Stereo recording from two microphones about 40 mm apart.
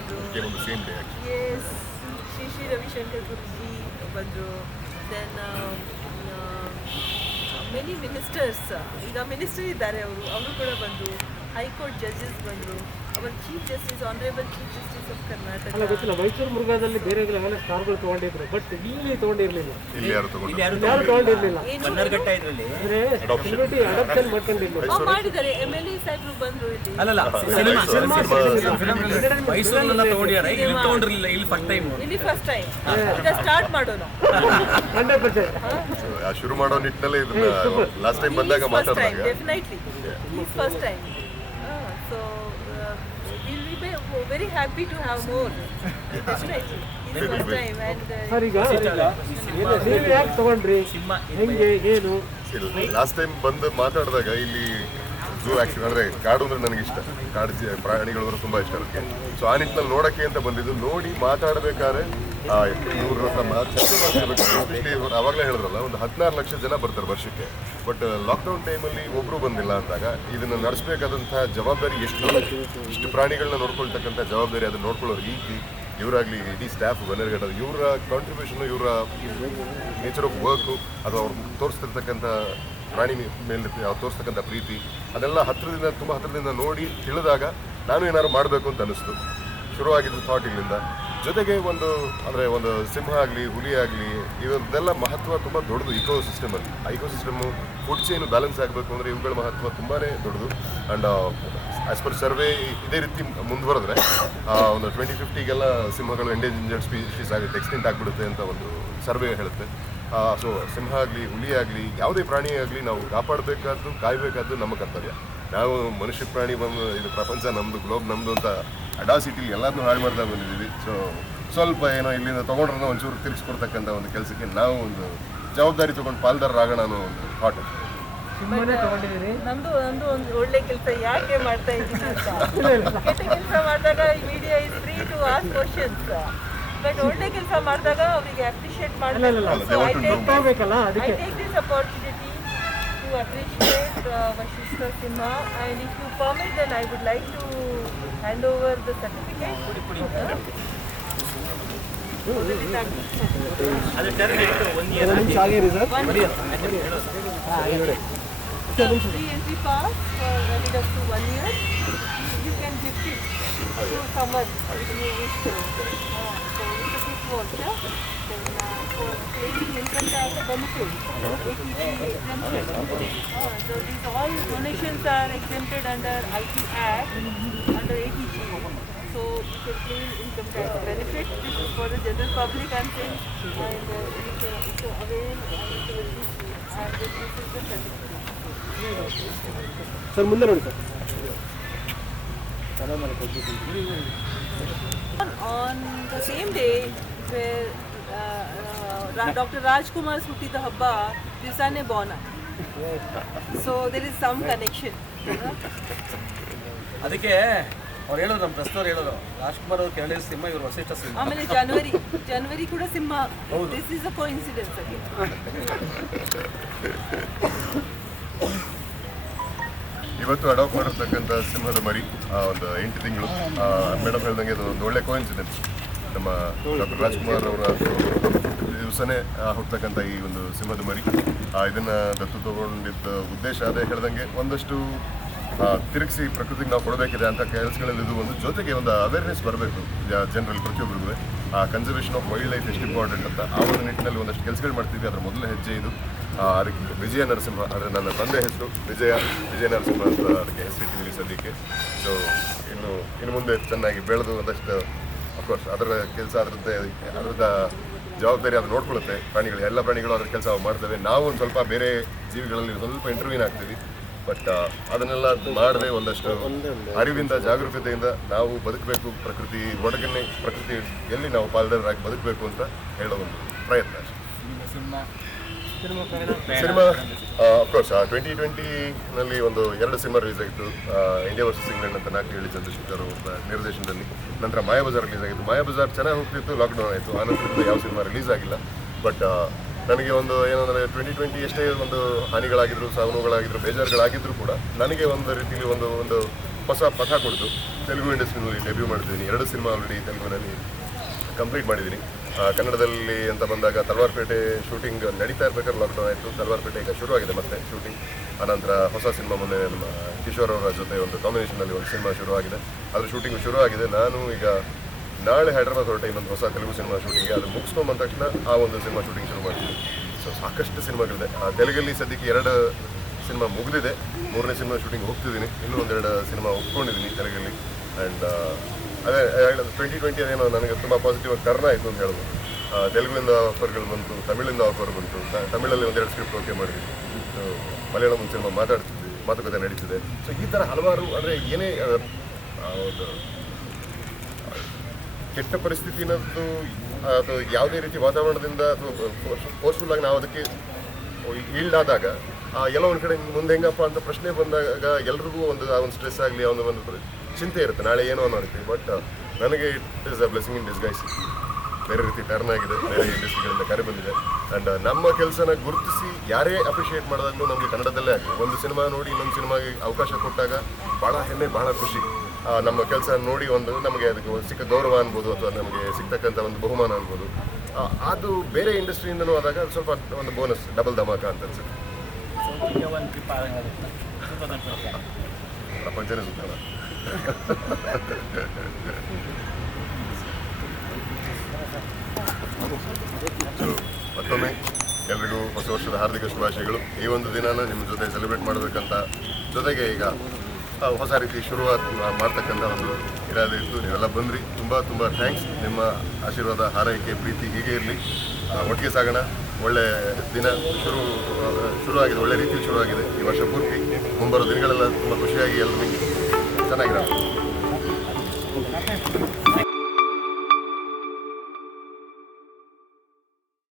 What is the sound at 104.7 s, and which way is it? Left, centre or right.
Speech, centre.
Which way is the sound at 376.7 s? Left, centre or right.
Centre.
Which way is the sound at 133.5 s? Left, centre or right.
Centre.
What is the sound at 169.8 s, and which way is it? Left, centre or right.
Speech, centre.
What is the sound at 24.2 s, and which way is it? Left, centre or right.
Speech, right.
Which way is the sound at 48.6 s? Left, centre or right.
Right.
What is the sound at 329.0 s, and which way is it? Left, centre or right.
Speech, centre.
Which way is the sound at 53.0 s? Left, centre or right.
Centre.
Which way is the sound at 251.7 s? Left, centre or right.
Left.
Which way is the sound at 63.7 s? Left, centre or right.
Left.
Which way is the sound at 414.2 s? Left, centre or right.
Centre.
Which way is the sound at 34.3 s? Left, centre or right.
Right.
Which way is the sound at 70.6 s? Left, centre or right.
Centre.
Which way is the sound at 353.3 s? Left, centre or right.
Centre.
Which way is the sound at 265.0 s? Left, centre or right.
Centre.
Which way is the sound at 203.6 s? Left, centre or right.
Centre.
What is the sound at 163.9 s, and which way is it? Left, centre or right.
Speech, left.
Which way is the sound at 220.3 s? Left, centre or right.
Centre.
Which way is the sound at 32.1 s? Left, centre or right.
Centre.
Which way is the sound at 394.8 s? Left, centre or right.
Centre.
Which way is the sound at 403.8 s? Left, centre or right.
Centre.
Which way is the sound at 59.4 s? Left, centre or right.
Centre.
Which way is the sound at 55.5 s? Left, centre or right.
Centre.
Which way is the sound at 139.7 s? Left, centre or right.
Centre.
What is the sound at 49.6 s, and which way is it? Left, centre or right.
Speech, right.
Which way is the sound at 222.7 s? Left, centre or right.
Centre.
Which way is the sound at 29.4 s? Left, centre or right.
Right.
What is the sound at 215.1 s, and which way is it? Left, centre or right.
Speech, right.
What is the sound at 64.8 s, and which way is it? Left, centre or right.
Speech, centre.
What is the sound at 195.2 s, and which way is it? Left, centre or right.
Speech, centre.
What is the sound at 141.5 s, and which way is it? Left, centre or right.
Vehicle, centre.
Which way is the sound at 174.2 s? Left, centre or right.
Centre.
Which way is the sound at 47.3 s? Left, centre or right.
Centre.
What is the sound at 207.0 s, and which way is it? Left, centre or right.
A man's voice, right.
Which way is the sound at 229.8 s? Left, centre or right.
Centre.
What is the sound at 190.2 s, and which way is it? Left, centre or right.
Speech, right.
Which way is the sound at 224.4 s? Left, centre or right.
Centre.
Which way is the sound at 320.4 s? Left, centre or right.
Centre.